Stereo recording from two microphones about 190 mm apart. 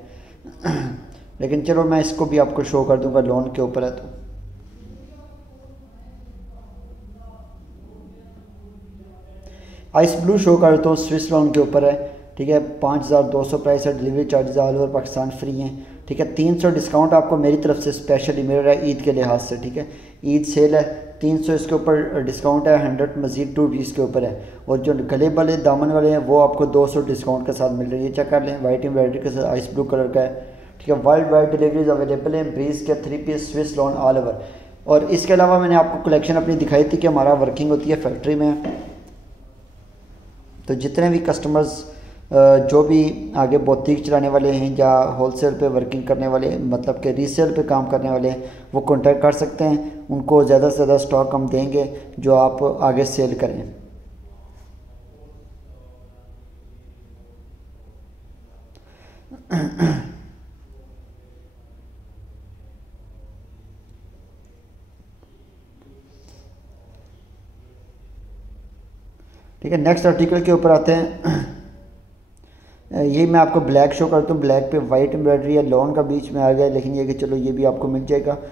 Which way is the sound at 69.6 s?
15° right (ahead or behind).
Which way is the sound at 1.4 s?
5° right (ahead or behind).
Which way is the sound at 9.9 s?
10° right (ahead or behind).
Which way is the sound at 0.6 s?
5° right (ahead or behind).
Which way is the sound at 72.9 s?
15° right (ahead or behind).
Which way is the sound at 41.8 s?
5° right (ahead or behind).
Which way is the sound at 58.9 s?
10° right (ahead or behind).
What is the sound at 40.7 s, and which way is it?
Speech, 5° right (ahead or behind).